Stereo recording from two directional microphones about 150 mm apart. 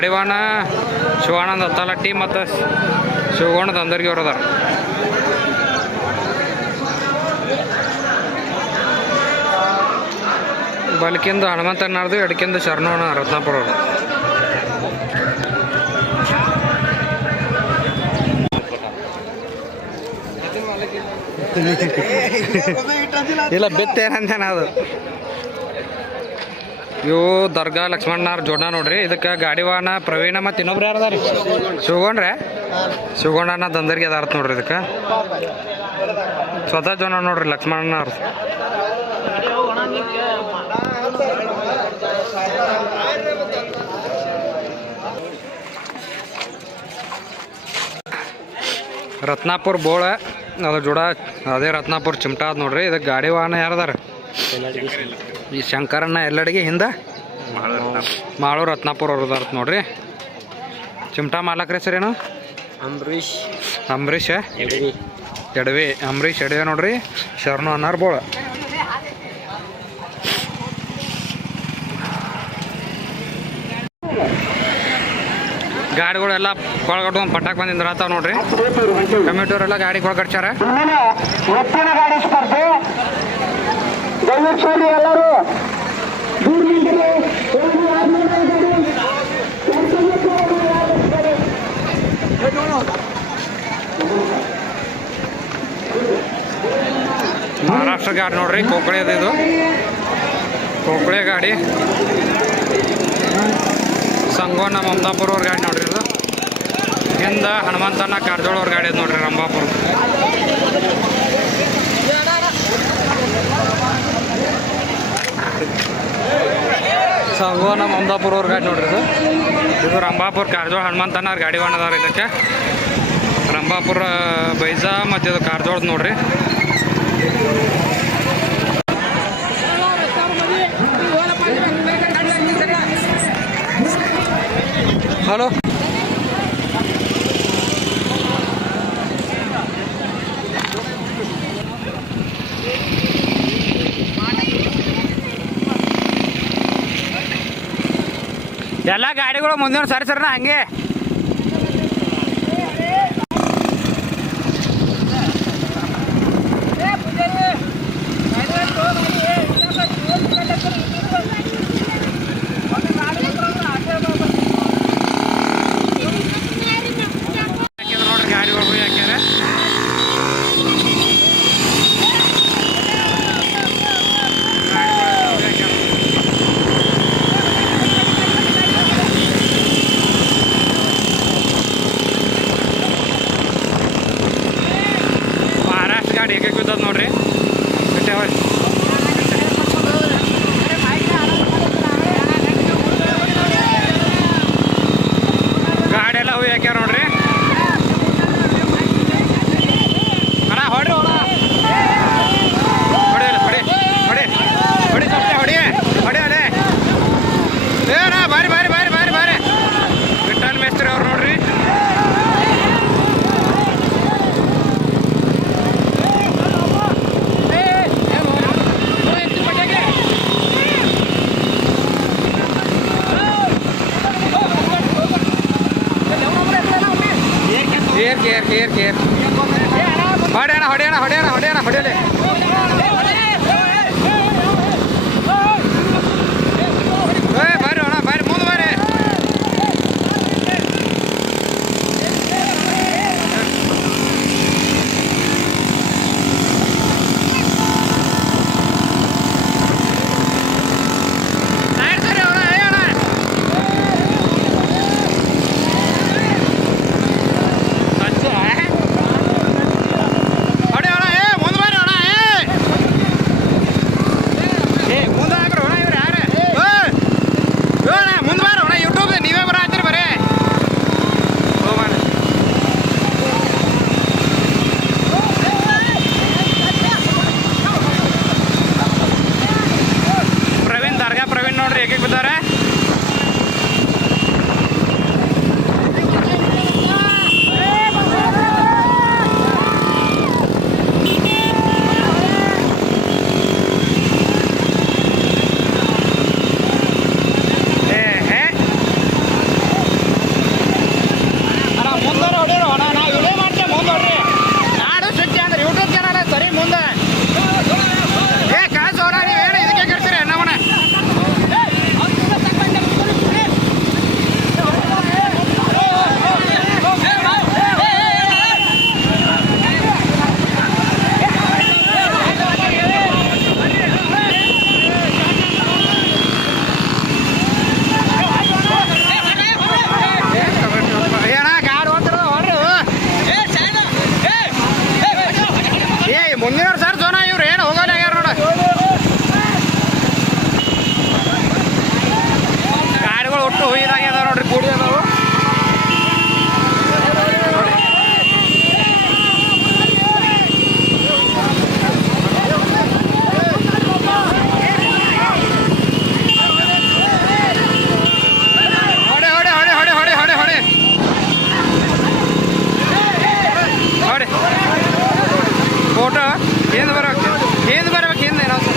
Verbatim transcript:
ಡಿವಾನ ಶಿವಾನಂದ ತಲಟ್ಟಿ ಮತ್ತು ಶಿವಗೌಡ ತಂದರ್ಗಿ ಅವರು ಅದಾರ. ಬಲ್ಕಿಂದು ಹನುಮಂತಣ್ಣಾರ್ದು, ಎಡಕಿಂದು ಶರಣೋಣ ರತ್ನಾಪುರ ಅವರು. ಇಲ್ಲ ಬೆತ್ತೇನಂತೇನ ಅದು. ಇವು ದರ್ಗಾ ಲಕ್ಷ್ಮಣ್ಣವ್ರ ಜೋಡ ನೋಡ್ರಿ. ಇದಕ್ಕೆ ಗಾಡಿ ವಾಹನ ಪ್ರವೀಣ ಮತ್ತು ಇನ್ನೊಬ್ರು ಯಾರು ಅದಾರ? ಶಿವಗೊಂಡ್ರೆ ಶಿವಗೊಂಡನ ದಂದರ್ಗಿ ಅದಾರತ್ ನೋಡ್ರಿ. ಇದಕ್ಕೆ ಸ್ವತಃ ಜೋಡ ನೋಡ್ರಿ ಲಕ್ಷ್ಮಣ್ಣವ್ರ. ರತ್ನಾಪುರ ಬೋಳ ಅದ್ರ ಜೋಡ ಅದೇ ರತ್ನಾಪುರ ಚಿಮಟ ಅದ ನೋಡ್ರಿ. ಇದಕ್ಕೆ ಗಾಡಿ ವಾಹನ ಯಾರದಾರ? ಈ ಶಂಕರಣ್ಣ ಎಲ್ಲಡಿಗೆ ಹಿಂದೆ ಮಾಳು ರತ್ನಾಪುರ ಅವ್ರು ಅದಾರ ನೋಡ್ರಿ. ಚಿಮಟ ಮಾಲಕ್ರ ಹೆಸರೇನು? ಅಂಬರೀಶ್ ಅಂಬರೀಷ್ ಎಡವಿ ಅಂಬರೀಷ್ ಎಡವೆ ನೋಡ್ರಿ. ಶರಣು ಅನ್ನಾರ ಬೋಳ. ಗಾಡಿಗಳೆಲ್ಲ ಕೊಳಗಟ್ಕೊಂಡು ಪಟಾಕ್ ಬಂದಿಂದ ಆತಾವ ನೋಡ್ರಿ. ಕಮಿಟೋರೆಲ್ಲ ಗಾಡಿ ಕೊಳಗಟ್ಚಾರ. ಎತ್ತಿನ ಗಾಡಿ ಸ್ಪರ್ಧೆ ಎಲ್ಲರೂ ಮಹಾರಾಷ್ಟ್ರ ಗಾಡಿ ನೋಡ್ರಿ. ಕೋಕಳಿ ಅದ ಇದು ಕೋಕಳಿ ಗಾಡಿ. ಸಂಗೋನ ಮಮದಾಪುರ ಅವ್ರ ಗಾಡಿ ನೋಡ್ರಿ. ಇದು ಹಿಂದ ಹನುಮಂತನ ಕಾರಜೋಳ ಅವ್ರ ಗಾಡಿ ಅದ ನೋಡ್ರಿ ರಂಭಾಪುರ. ಸಂಗೋನ ಮಮದಾಪುರ ಅವ್ರ ಗಾಡಿ ನೋಡ್ರಿ. ಇದು ಇದು ರಂಭಾಪುರ ಕಾರಜೋಳ ಹನುಮಂತನ ಅವ್ರ ಗಾಡಿ ವಾಹನ ಅದಾರ. ಇದಕ್ಕೆ ರಂಭಾಪುರ ಬೈಜಾ ಮತ್ತು ಇದು ಕಾರಜೋಳದ ನೋಡ್ರಿ. ಹಲೋ ಎಲ್ಲ ಗಾಡಿಗಳು ಮುಂದಿನ ಸರಿ ಸರ್ನ ಹಂಗೆ ಮಹಾರಾಷ್ಟ್ರ ಗಾಡಿ ಹೇಗೆ ಬಿದ್ದದ ನೋಡ್ರಿ ಗಾಡಿ ಎಲ್ಲ ಹೂ ಹಾಕ್ಯಾರ ನೋಡ್ರಿ ಅಣ್ಣ ಹೊಡ್ರಿ ಹೊಡ ಹೊಡಿ ಹೊಡಿ ಹೊಡಿ ಹೊಡಿ ಸ್ವಲ್ಪ ಹೊಡಿ ಹೊಡಿ ಅದೇ ಏನ ಬಾರಿ ಬಾರಿ ಬಾರಿ ಬಾರಿ ಬಾರಿ ವಿಠಲ್ ಮೇಸ್ತ್ರಿ ಅವ್ರು ನೋಡ್ರಿ ಕೇರ್ ಕೇರ್ ಕೇರ್ ಕೇರ್ ಹೊಡೆಯೋಣ ಹೊಡೆಯೋಣ ಹೊಡೆಯೋಣ ಹೊಡೆಯೋಣ ಹೊಡೆಯಲೆ ಏ ಬರ್ರಿ ಅಣ್ಣ ಬರ್ರಿ ಮುಂದೆ ಬರ್ರಿ ನೋಡ್ರಿ ಹೇಗೆ ಬಿದ್ದಾರೆ ಮುಂದಿನ ಸರ್ ಜೋನ ಇವ್ರು ಏನು ಹೋಗೋಣ ನೋಡ ಗಾಡಿಗಳು ಒಟ್ಟು ಹೋಗಿದಾಗ್ಯದ ನೋಡ್ರಿ ಕೂಡಿ ಅದಾವು ಹೊಡೆ ಹೊಡೆ ಹೊಡೆ ಹೊಡೆ ಹೊಡೆ ಹೊಡೆ ಹೊಡೆ ಹೊಡೆ ಫೋಟೋ ಹಿಂದೆ ಬರ್ಬೇಕು ಹಿಂದೆ ಬರ್ಬೇಕು ಹಿಂದೆ ನಾವು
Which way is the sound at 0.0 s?
Centre (ahead or behind).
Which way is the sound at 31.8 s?
15° left (ahead or behind).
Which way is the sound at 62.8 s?
30° right (ahead or behind).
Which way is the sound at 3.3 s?
10° left (ahead or behind).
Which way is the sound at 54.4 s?
Centre (ahead or behind).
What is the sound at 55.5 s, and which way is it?
Speech, 5° left (ahead or behind).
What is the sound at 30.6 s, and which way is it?
A man's voice, 40° left (ahead or behind).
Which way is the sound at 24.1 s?
15° left (ahead or behind).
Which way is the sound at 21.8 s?
55° left (ahead or behind).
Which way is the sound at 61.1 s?
10° left (ahead or behind).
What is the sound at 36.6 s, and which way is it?
Speech, 15° left (ahead or behind).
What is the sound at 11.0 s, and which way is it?
Speech, 5° left (ahead or behind).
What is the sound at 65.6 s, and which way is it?
Speech, 10° left (ahead or behind).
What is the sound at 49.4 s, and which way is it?
Speech, 5° left (ahead or behind).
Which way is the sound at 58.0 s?
10° left (ahead or behind).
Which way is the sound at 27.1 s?
10° left (ahead or behind).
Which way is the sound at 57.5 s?
25° right (ahead or behind).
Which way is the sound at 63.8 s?
Centre (ahead or behind).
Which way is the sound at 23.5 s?
35° left (ahead or behind).